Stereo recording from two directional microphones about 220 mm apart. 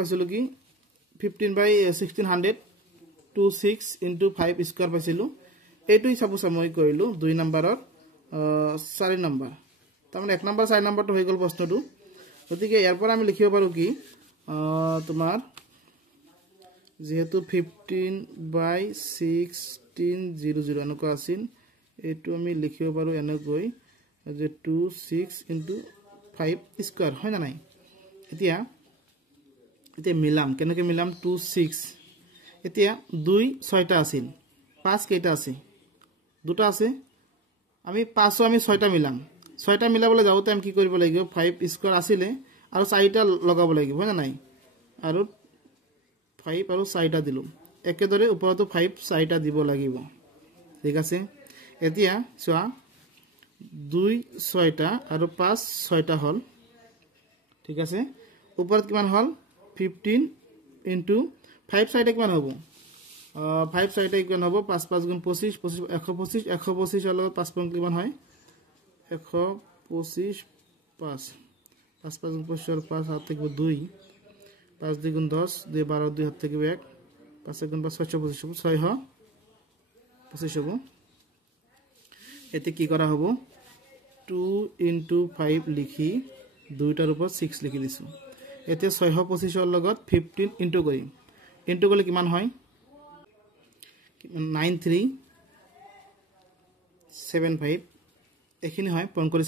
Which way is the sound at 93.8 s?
40° right (ahead or behind).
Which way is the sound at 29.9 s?
40° right (ahead or behind).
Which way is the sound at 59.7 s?
40° right (ahead or behind).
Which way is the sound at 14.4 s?
30° right (ahead or behind).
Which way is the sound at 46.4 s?
40° right (ahead or behind).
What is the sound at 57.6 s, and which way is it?
A man's voice, 30° right (ahead or behind).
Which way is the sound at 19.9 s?
40° right (ahead or behind).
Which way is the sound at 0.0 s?
40° right (ahead or behind).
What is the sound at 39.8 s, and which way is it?
A man's voice, 35° right (ahead or behind).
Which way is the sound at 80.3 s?
40° right (ahead or behind).